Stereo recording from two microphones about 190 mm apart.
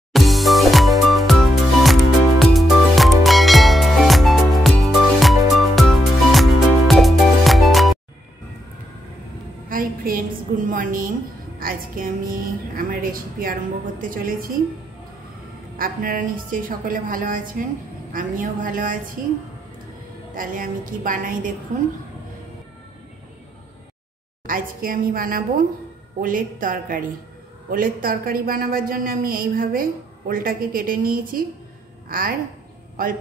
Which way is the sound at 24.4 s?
45° right (ahead or behind).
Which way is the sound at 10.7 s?
45° right (ahead or behind).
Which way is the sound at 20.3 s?
45° right (ahead or behind).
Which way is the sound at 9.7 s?
50° right (ahead or behind).